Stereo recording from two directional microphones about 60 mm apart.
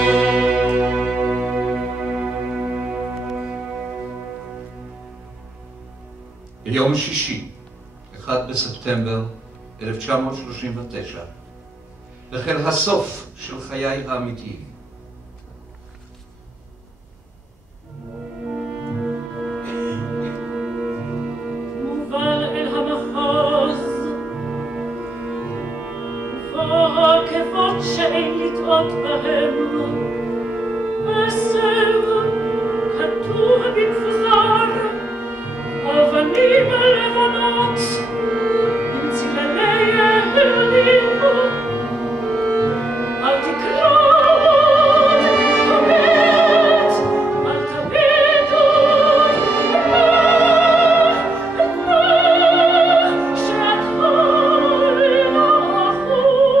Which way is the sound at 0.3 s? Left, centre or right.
Centre.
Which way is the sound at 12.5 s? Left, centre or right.
Centre.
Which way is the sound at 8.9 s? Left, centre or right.
Centre.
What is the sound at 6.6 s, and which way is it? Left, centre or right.
Music, centre.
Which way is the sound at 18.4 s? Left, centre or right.
Centre.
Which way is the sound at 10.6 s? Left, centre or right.
Centre.